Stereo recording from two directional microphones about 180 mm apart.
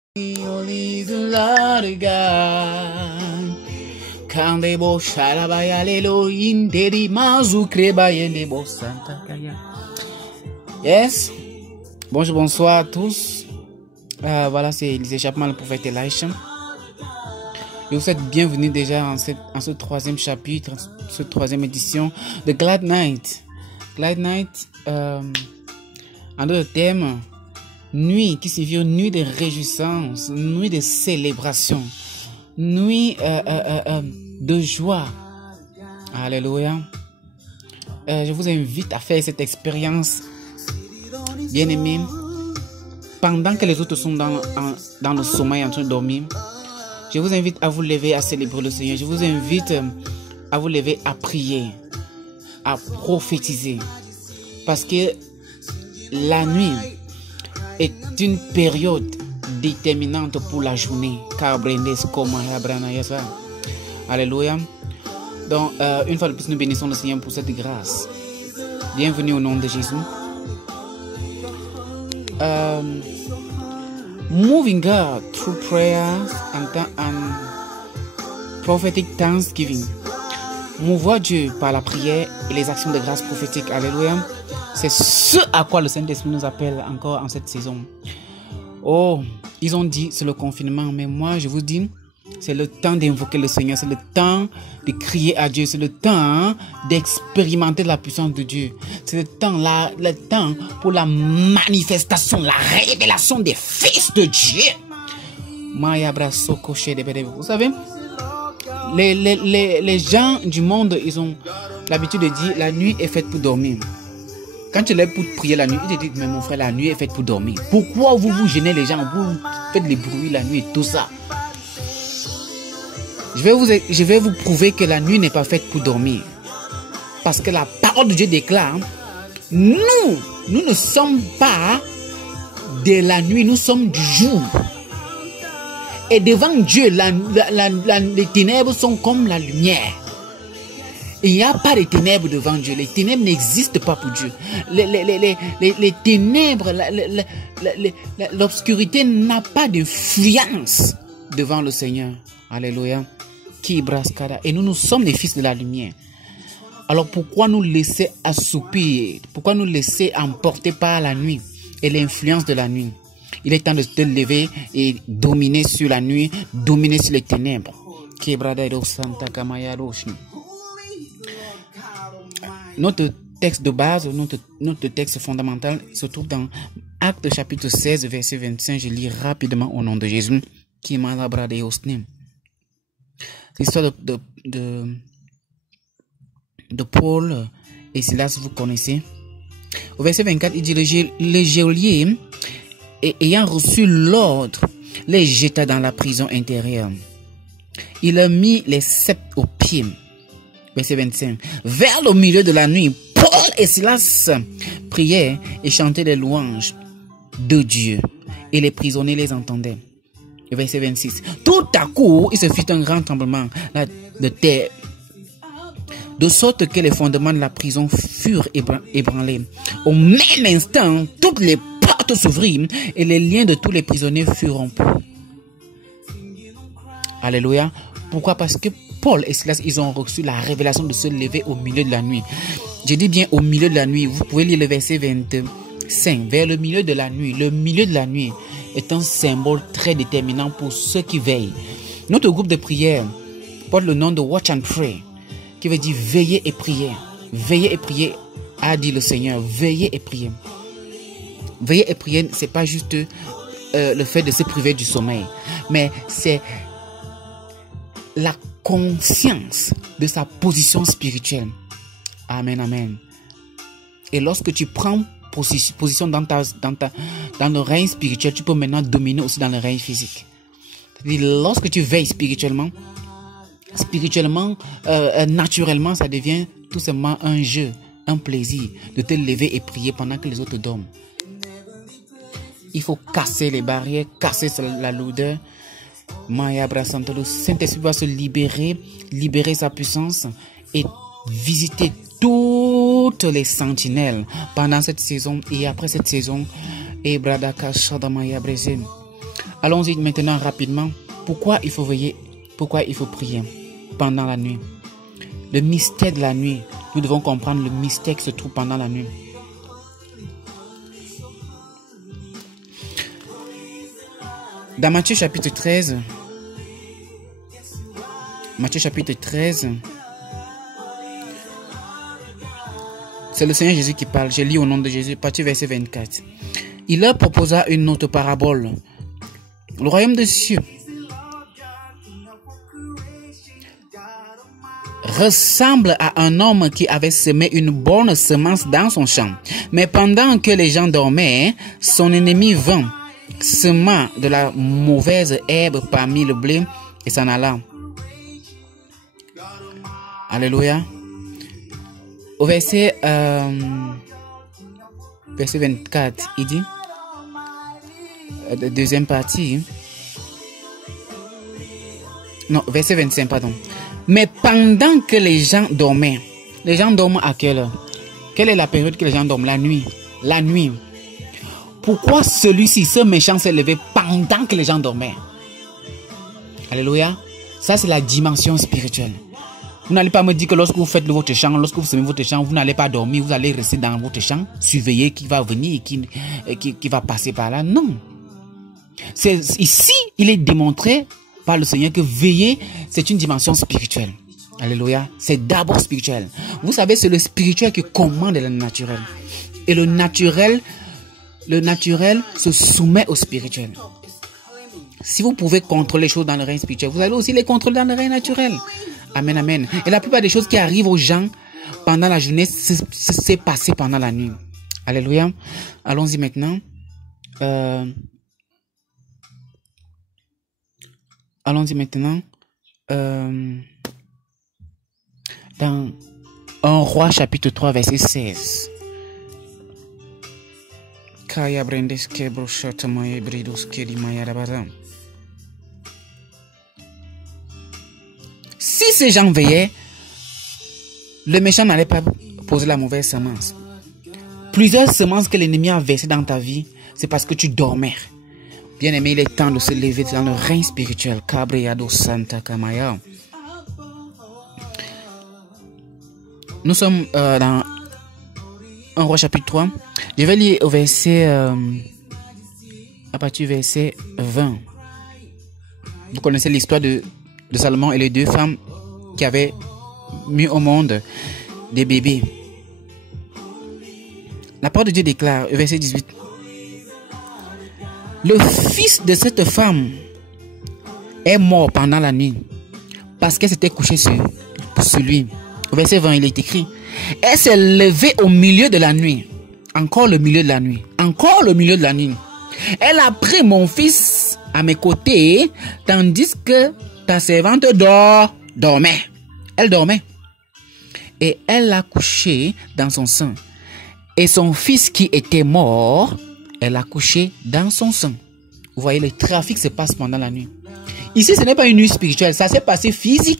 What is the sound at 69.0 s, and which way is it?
Speech, 40° right (ahead or behind).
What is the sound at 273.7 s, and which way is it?
Speech, 45° right (ahead or behind).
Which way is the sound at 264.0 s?
50° right (ahead or behind).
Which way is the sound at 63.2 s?
25° right (ahead or behind).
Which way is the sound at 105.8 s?
45° right (ahead or behind).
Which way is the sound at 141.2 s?
50° right (ahead or behind).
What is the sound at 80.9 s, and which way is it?
Speech, 40° right (ahead or behind).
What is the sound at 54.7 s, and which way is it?
Speech, 40° right (ahead or behind).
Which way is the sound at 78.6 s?
40° right (ahead or behind).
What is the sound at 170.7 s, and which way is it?
Speech, 45° right (ahead or behind).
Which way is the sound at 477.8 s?
55° right (ahead or behind).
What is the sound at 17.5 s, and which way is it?
Music, 45° right (ahead or behind).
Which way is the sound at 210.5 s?
50° right (ahead or behind).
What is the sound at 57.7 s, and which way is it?
Speech, 40° right (ahead or behind).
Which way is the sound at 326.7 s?
50° right (ahead or behind).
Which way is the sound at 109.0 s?
50° right (ahead or behind).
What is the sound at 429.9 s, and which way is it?
Music, 45° right (ahead or behind).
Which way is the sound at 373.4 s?
40° right (ahead or behind).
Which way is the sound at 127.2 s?
50° right (ahead or behind).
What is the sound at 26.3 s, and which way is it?
Speech, 45° right (ahead or behind).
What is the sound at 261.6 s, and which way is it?
Music, 50° right (ahead or behind).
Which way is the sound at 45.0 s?
40° right (ahead or behind).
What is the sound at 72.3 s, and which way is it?
Music, 30° right (ahead or behind).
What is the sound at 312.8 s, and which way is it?
Music, 50° right (ahead or behind).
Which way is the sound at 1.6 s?
40° right (ahead or behind).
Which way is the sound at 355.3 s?
55° right (ahead or behind).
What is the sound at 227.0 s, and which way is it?
Speech, 50° right (ahead or behind).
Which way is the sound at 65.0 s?
25° right (ahead or behind).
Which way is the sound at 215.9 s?
55° right (ahead or behind).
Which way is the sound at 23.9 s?
45° right (ahead or behind).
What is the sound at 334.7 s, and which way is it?
Speech, 50° right (ahead or behind).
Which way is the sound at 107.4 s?
30° right (ahead or behind).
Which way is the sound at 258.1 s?
50° right (ahead or behind).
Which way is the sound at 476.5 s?
40° right (ahead or behind).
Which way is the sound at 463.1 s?
55° right (ahead or behind).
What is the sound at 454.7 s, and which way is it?
Music, 55° right (ahead or behind).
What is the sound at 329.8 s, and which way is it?
Speech, 55° right (ahead or behind).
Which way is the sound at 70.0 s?
20° right (ahead or behind).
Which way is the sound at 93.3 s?
45° right (ahead or behind).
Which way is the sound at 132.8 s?
50° right (ahead or behind).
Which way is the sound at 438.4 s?
55° right (ahead or behind).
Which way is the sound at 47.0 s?
40° right (ahead or behind).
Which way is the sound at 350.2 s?
50° right (ahead or behind).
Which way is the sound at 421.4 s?
45° right (ahead or behind).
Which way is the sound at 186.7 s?
55° right (ahead or behind).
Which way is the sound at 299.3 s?
50° right (ahead or behind).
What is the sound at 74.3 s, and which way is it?
Speech, 15° right (ahead or behind).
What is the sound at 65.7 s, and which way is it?
Speech, 40° right (ahead or behind).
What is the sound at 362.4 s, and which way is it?
Speech, 55° right (ahead or behind).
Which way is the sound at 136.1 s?
50° right (ahead or behind).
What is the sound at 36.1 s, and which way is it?
Speech, 45° right (ahead or behind).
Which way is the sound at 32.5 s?
40° right (ahead or behind).